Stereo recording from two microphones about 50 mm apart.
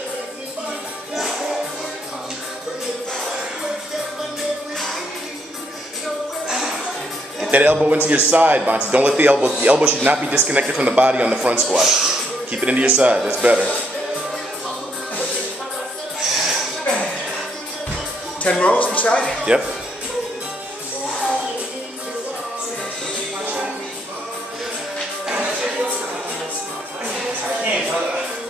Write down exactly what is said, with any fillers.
That elbow into your side, Monty. Don't let the elbow, the elbow should not be disconnected from the body on the front squat. Keep it into your side, that's better. ten rows each side? Yep.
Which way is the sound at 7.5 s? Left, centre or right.
Right.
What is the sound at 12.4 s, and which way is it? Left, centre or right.
A man's voice, right.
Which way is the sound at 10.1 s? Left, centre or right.
Centre.